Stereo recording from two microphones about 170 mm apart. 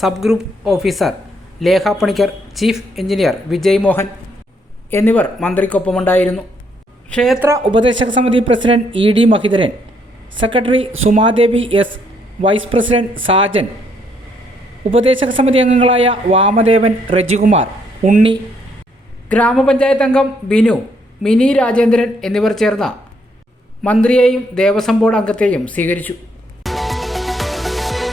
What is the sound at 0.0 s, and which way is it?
Speech, 5° right (ahead or behind).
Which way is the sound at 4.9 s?
10° left (ahead or behind).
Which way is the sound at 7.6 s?
30° right (ahead or behind).